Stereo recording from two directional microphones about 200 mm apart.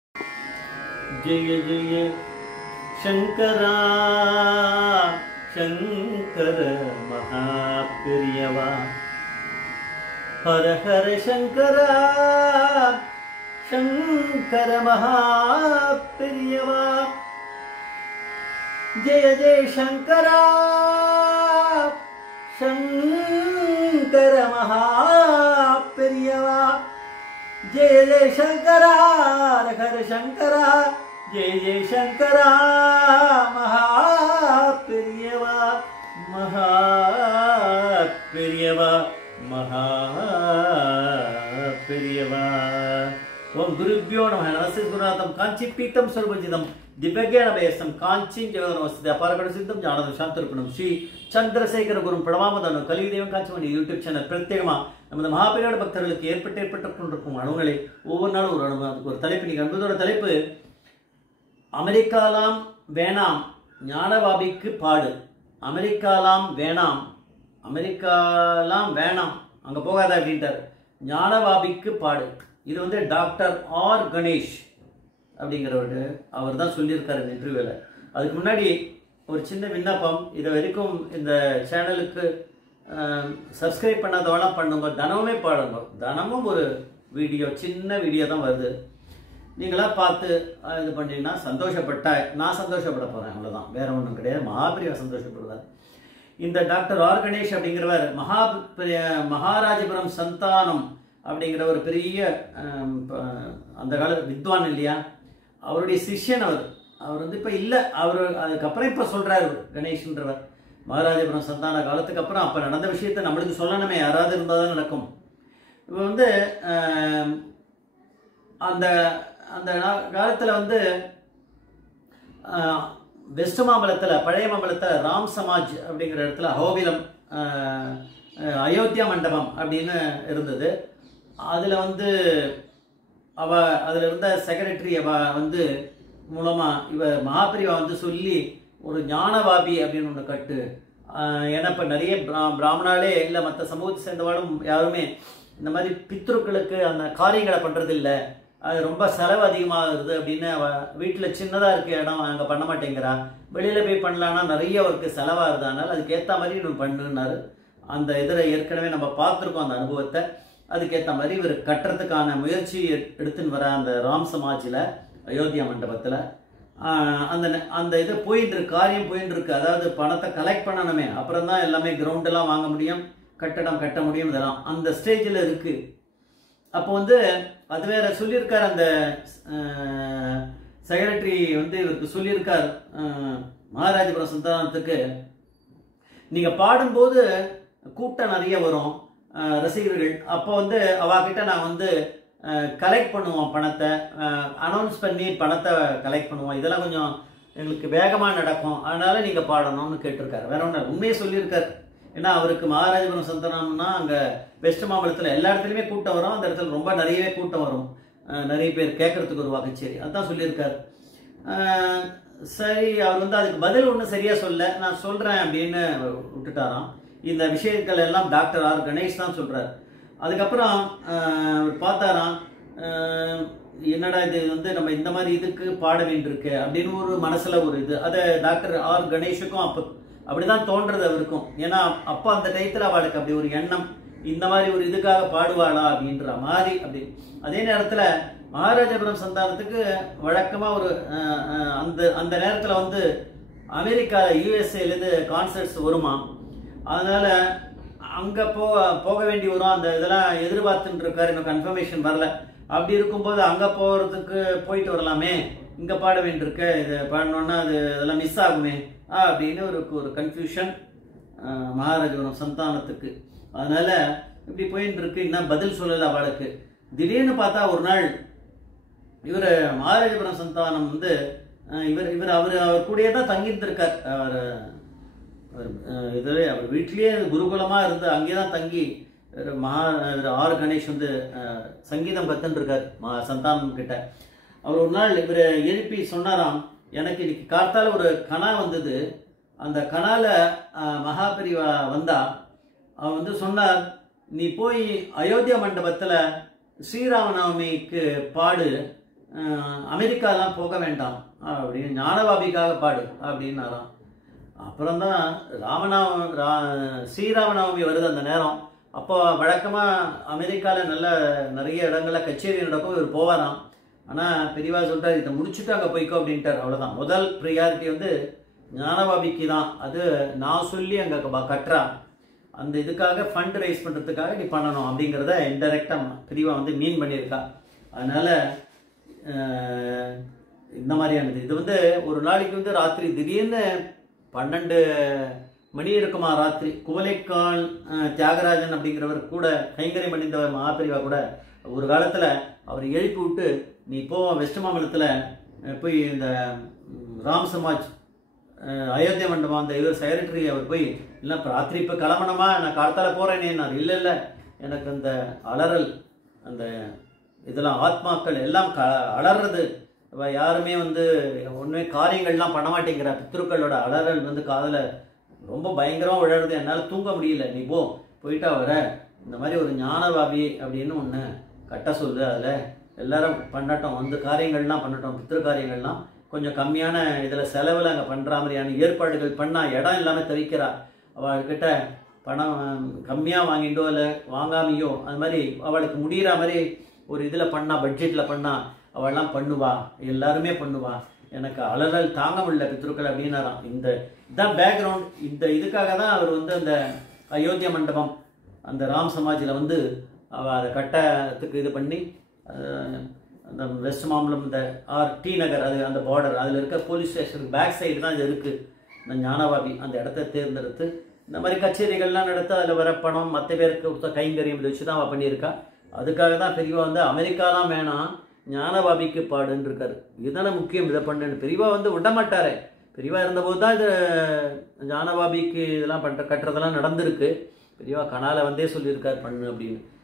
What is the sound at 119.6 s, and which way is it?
A man's voice, 15° left (ahead or behind).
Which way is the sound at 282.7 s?
10° left (ahead or behind).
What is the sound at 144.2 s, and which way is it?
A man's voice, 15° left (ahead or behind).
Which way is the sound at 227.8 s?
15° left (ahead or behind).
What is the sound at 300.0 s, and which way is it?
Speech, 15° left (ahead or behind).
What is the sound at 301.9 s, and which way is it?
Speech, 10° left (ahead or behind).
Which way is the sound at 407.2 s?
10° left (ahead or behind).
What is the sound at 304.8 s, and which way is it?
Speech, 15° left (ahead or behind).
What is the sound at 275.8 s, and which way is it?
Speech, 15° left (ahead or behind).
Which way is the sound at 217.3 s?
15° left (ahead or behind).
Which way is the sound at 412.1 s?
10° left (ahead or behind).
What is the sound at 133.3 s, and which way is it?
A man's voice, 15° left (ahead or behind).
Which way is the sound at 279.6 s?
15° left (ahead or behind).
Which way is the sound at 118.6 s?
15° left (ahead or behind).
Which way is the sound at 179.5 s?
15° left (ahead or behind).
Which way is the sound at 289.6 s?
15° left (ahead or behind).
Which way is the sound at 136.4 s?
15° left (ahead or behind).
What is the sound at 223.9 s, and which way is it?
Speech, 15° left (ahead or behind).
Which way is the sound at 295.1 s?
15° left (ahead or behind).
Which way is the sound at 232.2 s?
15° left (ahead or behind).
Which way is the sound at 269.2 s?
15° left (ahead or behind).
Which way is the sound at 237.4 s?
15° left (ahead or behind).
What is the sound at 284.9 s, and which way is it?
Speech, 15° left (ahead or behind).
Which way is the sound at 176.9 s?
15° left (ahead or behind).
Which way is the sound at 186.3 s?
15° left (ahead or behind).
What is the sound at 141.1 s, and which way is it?
A man's voice, 10° left (ahead or behind).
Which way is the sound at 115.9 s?
15° left (ahead or behind).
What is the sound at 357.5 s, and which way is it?
A man's voice, 10° left (ahead or behind).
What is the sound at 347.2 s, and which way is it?
A man's voice, 15° left (ahead or behind).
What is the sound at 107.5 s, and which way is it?
A man's voice, 15° left (ahead or behind).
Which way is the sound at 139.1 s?
10° left (ahead or behind).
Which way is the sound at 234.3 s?
10° left (ahead or behind).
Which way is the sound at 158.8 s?
10° left (ahead or behind).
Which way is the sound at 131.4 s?
15° left (ahead or behind).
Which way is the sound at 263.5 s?
15° left (ahead or behind).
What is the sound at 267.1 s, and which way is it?
Speech, 15° left (ahead or behind).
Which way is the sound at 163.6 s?
15° left (ahead or behind).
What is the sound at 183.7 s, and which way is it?
A man's voice, 15° left (ahead or behind).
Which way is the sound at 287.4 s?
15° left (ahead or behind).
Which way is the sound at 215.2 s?
10° left (ahead or behind).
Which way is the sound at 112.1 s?
15° left (ahead or behind).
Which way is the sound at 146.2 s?
10° left (ahead or behind).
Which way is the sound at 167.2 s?
15° left (ahead or behind).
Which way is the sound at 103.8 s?
15° left (ahead or behind).